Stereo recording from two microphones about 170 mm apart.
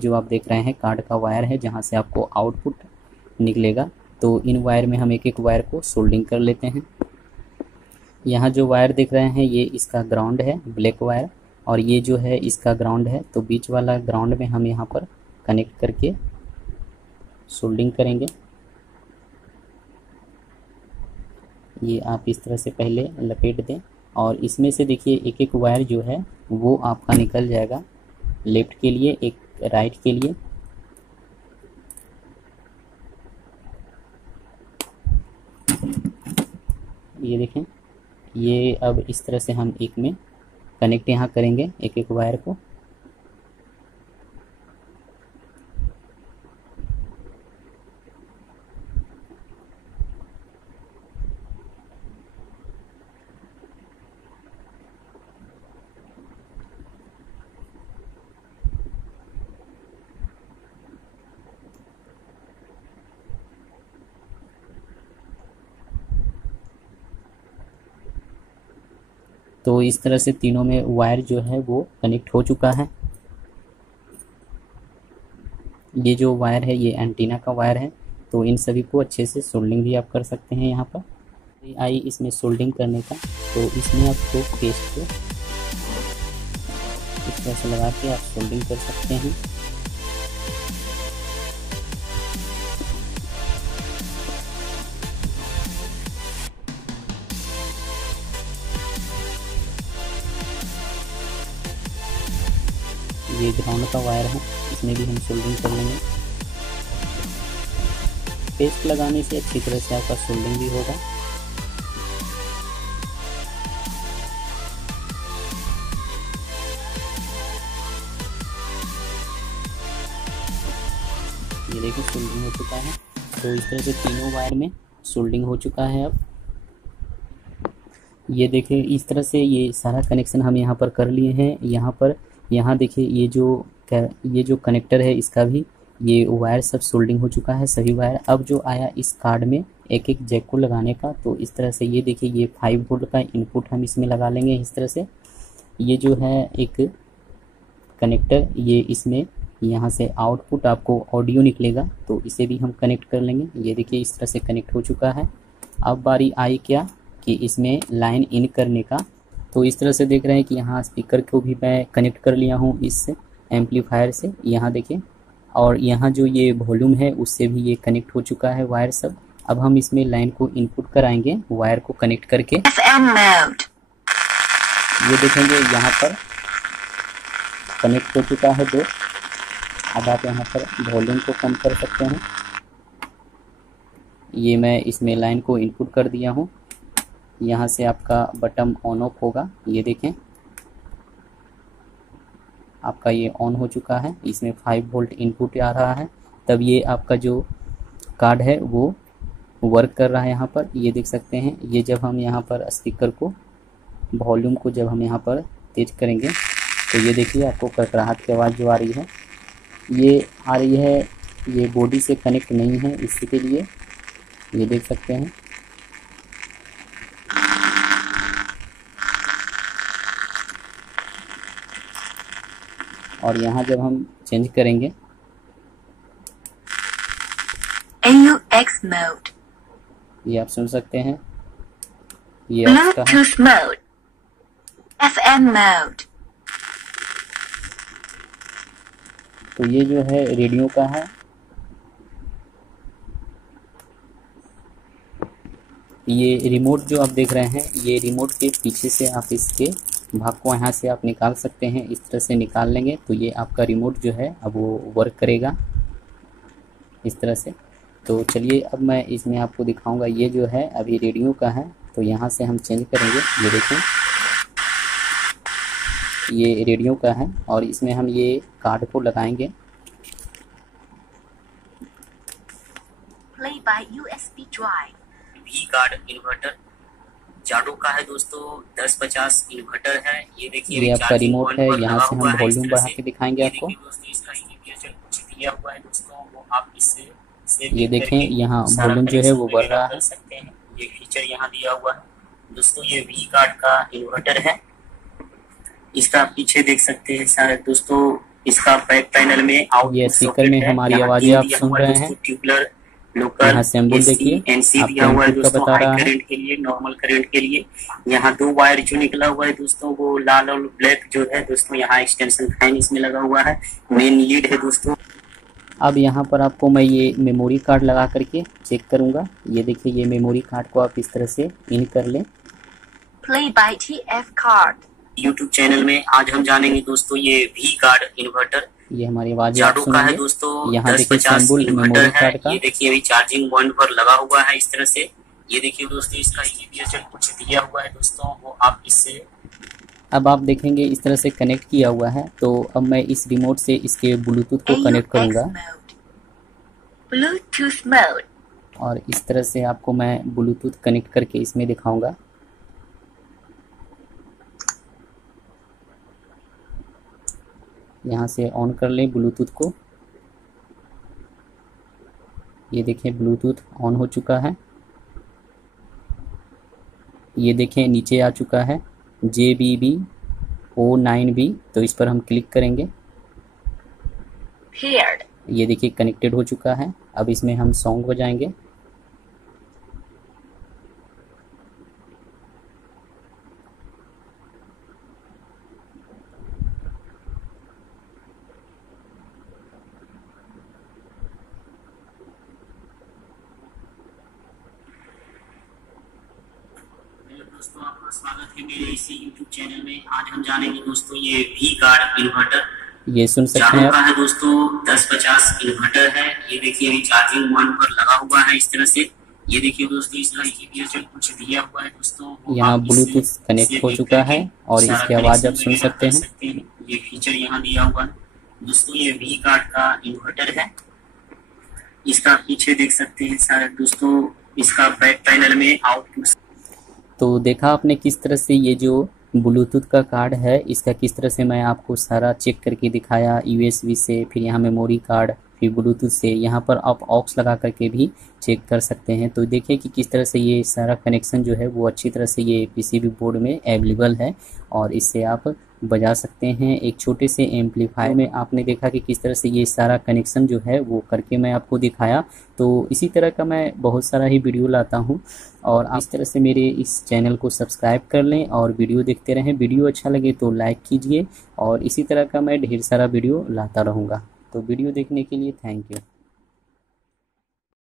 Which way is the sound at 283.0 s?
10° left (ahead or behind).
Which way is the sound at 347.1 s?
Centre (ahead or behind).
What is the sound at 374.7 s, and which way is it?
Speech, 5° right (ahead or behind).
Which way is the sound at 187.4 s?
5° left (ahead or behind).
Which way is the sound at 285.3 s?
5° right (ahead or behind).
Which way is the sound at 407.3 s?
15° right (ahead or behind).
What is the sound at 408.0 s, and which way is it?
Speech, 5° right (ahead or behind).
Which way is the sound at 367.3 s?
Centre (ahead or behind).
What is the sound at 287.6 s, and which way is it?
Speech, 5° left (ahead or behind).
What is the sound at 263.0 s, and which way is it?
Speech, 5° right (ahead or behind).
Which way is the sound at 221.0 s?
10° right (ahead or behind).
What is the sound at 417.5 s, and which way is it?
Speech, 10° right (ahead or behind).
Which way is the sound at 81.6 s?
Centre (ahead or behind).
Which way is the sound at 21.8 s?
15° left (ahead or behind).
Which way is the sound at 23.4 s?
15° left (ahead or behind).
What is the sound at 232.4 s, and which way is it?
Speech, 5° left (ahead or behind).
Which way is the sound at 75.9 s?
5° left (ahead or behind).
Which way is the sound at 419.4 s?
5° right (ahead or behind).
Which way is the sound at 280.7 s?
Centre (ahead or behind).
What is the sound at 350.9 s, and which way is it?
Speech, 5° left (ahead or behind).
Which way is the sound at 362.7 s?
Centre (ahead or behind).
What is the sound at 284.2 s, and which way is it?
Music, 5° right (ahead or behind).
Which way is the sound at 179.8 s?
5° right (ahead or behind).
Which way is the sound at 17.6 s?
20° left (ahead or behind).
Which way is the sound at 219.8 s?
5° right (ahead or behind).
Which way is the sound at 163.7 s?
Centre (ahead or behind).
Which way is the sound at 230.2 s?
5° left (ahead or behind).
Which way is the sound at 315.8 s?
10° left (ahead or behind).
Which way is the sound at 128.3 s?
5° left (ahead or behind).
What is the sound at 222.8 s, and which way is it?
Speech, 5° right (ahead or behind).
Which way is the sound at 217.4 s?
15° right (ahead or behind).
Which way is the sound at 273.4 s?
10° right (ahead or behind).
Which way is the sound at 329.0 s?
5° left (ahead or behind).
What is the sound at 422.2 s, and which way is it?
Speech, 15° right (ahead or behind).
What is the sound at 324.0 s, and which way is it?
Speech, 15° right (ahead or behind).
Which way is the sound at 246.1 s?
5° left (ahead or behind).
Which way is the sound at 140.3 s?
15° left (ahead or behind).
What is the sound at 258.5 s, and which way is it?
Speech, 10° left (ahead or behind).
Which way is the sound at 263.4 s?
15° right (ahead or behind).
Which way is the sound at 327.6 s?
Centre (ahead or behind).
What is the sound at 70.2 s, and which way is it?
Speech, 5° left (ahead or behind).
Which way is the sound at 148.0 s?
15° left (ahead or behind).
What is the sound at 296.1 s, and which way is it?
Speech, centre (ahead or behind).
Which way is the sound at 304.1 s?
5° left (ahead or behind).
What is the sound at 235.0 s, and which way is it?
Speech, 5° right (ahead or behind).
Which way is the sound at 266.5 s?
5° left (ahead or behind).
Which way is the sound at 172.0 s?
5° left (ahead or behind).